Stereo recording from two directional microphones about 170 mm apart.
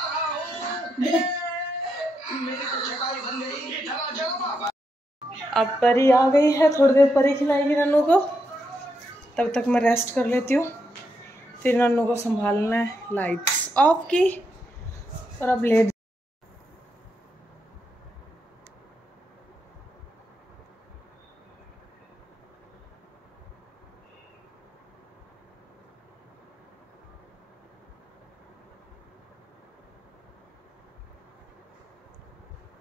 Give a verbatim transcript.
अब परी आ गई है, थोड़ी देर परी खिलाएगी नन्नू को, तब तक मैं रेस्ट कर लेती हूँ। फिर नन्नू को संभालना है। लाइट्स ऑफ की और अब लेट।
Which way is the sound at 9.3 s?
5° left (ahead or behind).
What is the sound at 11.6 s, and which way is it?
Speech, 10° left (ahead or behind).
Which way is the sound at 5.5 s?
5° left (ahead or behind).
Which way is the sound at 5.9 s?
15° left (ahead or behind).